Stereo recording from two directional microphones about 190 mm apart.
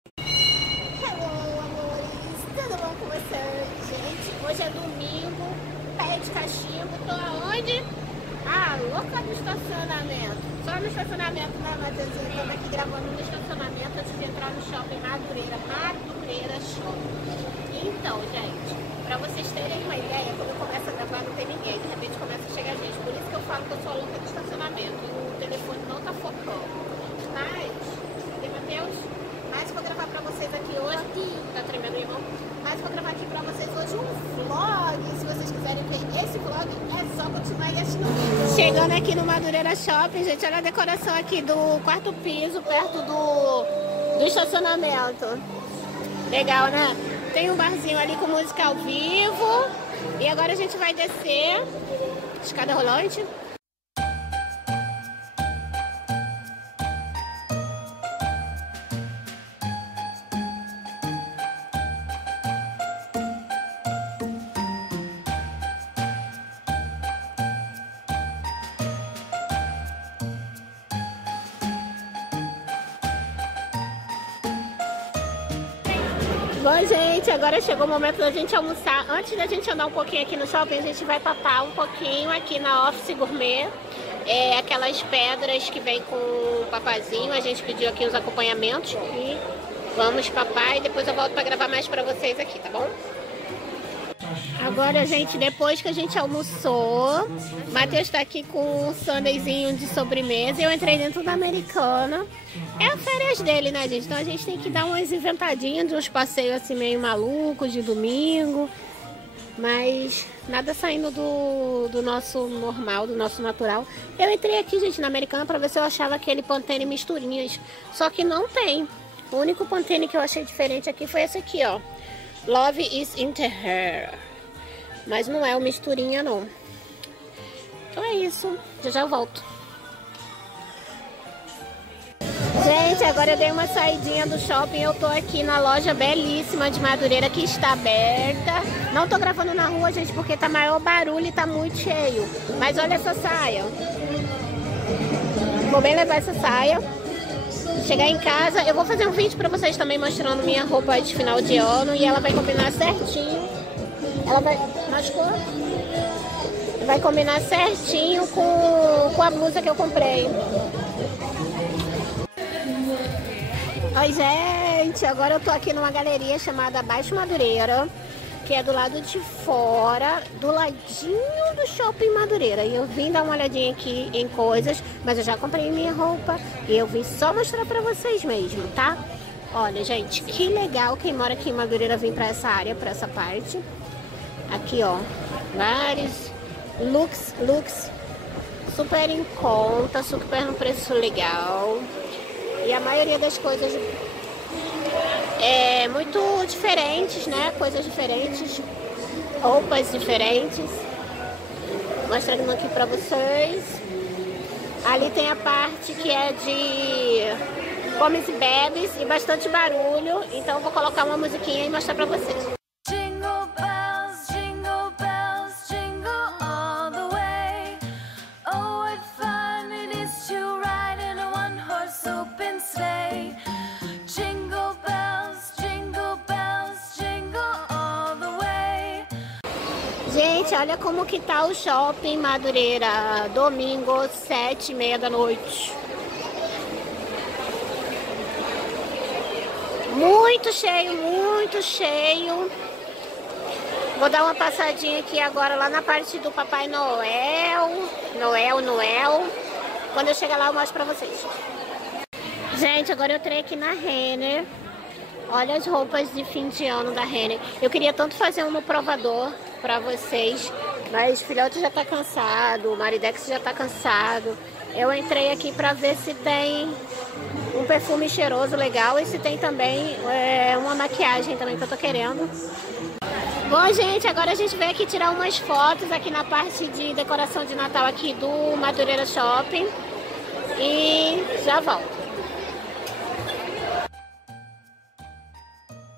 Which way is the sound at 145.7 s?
5° right (ahead or behind).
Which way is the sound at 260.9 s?
15° right (ahead or behind).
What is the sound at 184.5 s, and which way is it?
A woman's voice, 10° left (ahead or behind).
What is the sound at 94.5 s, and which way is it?
A woman's voice, 15° left (ahead or behind).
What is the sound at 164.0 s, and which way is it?
A woman's voice, 30° left (ahead or behind).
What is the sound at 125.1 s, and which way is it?
A woman's voice, centre (ahead or behind).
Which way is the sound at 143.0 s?
10° left (ahead or behind).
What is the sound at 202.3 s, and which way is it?
A woman's voice, 15° left (ahead or behind).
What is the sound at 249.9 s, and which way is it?
A woman's voice, 5° left (ahead or behind).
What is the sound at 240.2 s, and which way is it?
A woman's voice, centre (ahead or behind).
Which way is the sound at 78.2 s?
30° left (ahead or behind).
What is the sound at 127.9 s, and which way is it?
A woman's voice, 5° right (ahead or behind).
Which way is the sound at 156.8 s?
15° right (ahead or behind).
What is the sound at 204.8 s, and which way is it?
A woman's voice, 15° left (ahead or behind).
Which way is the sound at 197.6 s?
20° left (ahead or behind).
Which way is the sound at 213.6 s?
Centre (ahead or behind).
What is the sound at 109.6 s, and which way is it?
A woman's voice, 10° right (ahead or behind).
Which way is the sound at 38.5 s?
35° left (ahead or behind).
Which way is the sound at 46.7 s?
20° left (ahead or behind).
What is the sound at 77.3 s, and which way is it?
A woman's voice, 10° left (ahead or behind).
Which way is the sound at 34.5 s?
15° right (ahead or behind).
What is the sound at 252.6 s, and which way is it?
A woman's voice, 25° left (ahead or behind).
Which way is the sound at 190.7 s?
Centre (ahead or behind).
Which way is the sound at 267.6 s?
10° left (ahead or behind).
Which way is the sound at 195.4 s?
Centre (ahead or behind).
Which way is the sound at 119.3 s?
10° right (ahead or behind).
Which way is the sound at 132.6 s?
15° left (ahead or behind).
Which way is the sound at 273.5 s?
5° left (ahead or behind).